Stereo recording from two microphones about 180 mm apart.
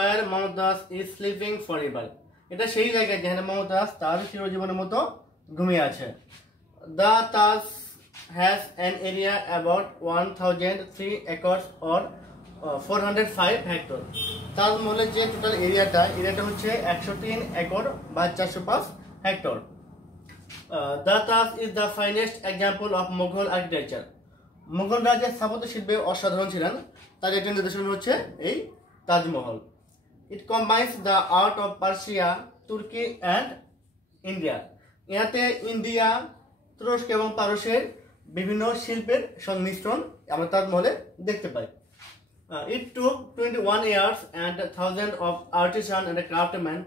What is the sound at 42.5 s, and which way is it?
Speech, 10° left (ahead or behind).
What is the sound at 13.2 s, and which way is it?
A man's voice, 10° left (ahead or behind).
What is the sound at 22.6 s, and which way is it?
Speech, 30° left (ahead or behind).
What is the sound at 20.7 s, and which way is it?
A man's voice, 10° left (ahead or behind).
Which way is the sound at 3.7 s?
10° left (ahead or behind).